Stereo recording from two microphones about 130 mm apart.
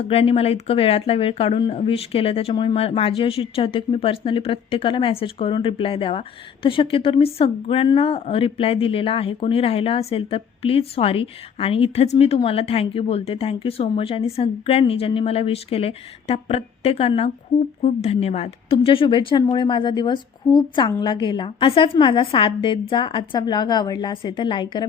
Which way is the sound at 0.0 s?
50° left (ahead or behind).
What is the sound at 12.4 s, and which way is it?
A woman's voice, 45° left (ahead or behind).